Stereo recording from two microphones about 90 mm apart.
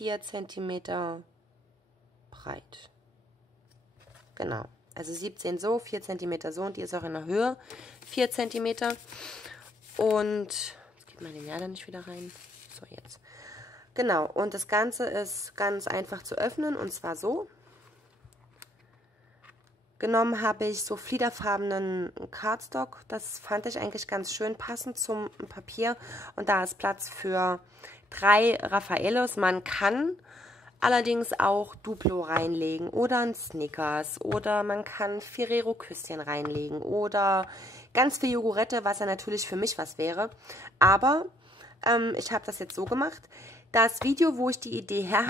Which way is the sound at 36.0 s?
30° right (ahead or behind).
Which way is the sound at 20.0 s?
35° right (ahead or behind).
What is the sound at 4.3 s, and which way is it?
A woman's voice, 50° right (ahead or behind).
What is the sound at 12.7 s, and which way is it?
Whispering, 20° right (ahead or behind).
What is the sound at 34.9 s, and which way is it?
Speech, 35° right (ahead or behind).